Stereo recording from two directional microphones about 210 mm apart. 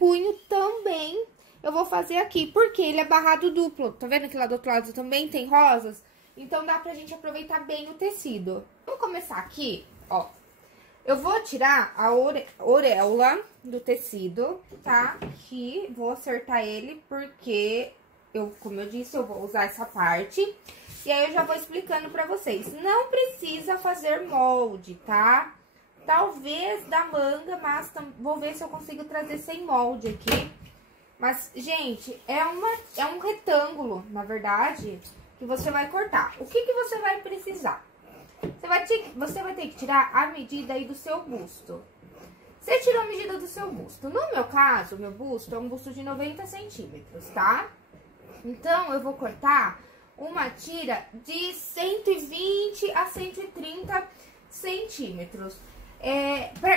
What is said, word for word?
punho também eu vou fazer aqui, porque ele é barrado duplo. Tá vendo que lá do outro lado também tem rosas? Então, dá pra gente aproveitar bem o tecido. Vamos começar aqui, ó. Eu vou tirar a ore... auréola do tecido, tá? Aqui, vou acertar ele, porque, eu, como eu disse, eu vou usar essa parte. E aí, eu já vou explicando pra vocês. Não precisa fazer molde, tá? Talvez da manga, mas vou ver se eu consigo trazer sem molde aqui. Mas, gente, é, uma, é um retângulo, na verdade, que você vai cortar. O que que você vai precisar? Você vai, ter, você vai ter que tirar a medida aí do seu busto. Você tirou a medida do seu busto. No meu caso, meu busto é um busto de noventa centímetros, tá? Então, eu vou cortar uma tira de cento e vinte a cento e trinta centímetros. É,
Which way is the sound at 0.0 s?
40° right (ahead or behind).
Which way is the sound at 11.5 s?
30° right (ahead or behind).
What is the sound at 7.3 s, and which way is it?
Speech, 40° right (ahead or behind).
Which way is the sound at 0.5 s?
20° right (ahead or behind).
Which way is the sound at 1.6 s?
20° right (ahead or behind).